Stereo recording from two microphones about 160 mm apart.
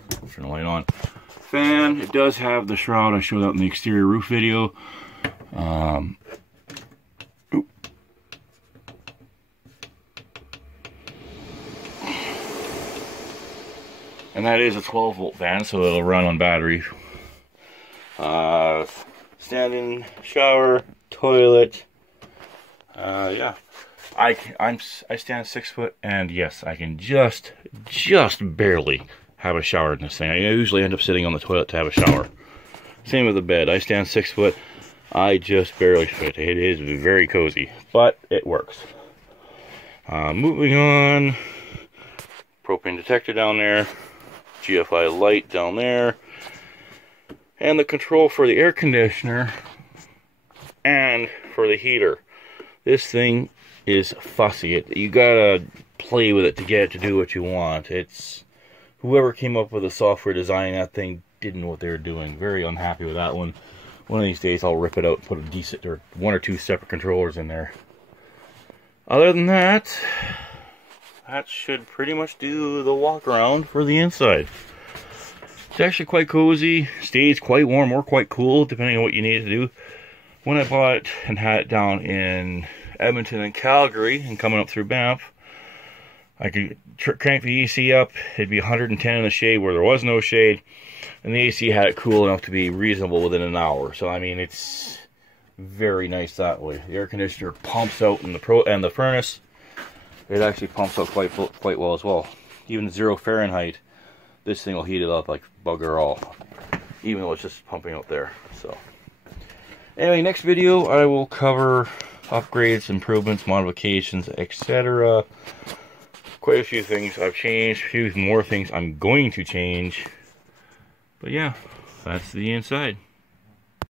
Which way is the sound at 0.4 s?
10° left (ahead or behind).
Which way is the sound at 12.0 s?
Centre (ahead or behind).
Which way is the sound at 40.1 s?
15° right (ahead or behind).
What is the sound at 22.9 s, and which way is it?
Speech, 30° left (ahead or behind).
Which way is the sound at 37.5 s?
Centre (ahead or behind).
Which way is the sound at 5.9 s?
15° right (ahead or behind).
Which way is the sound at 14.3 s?
5° right (ahead or behind).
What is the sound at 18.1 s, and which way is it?
Speech, 5° left (ahead or behind).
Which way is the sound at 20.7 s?
15° left (ahead or behind).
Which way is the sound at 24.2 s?
Centre (ahead or behind).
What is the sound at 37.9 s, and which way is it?
Speech, 15° left (ahead or behind).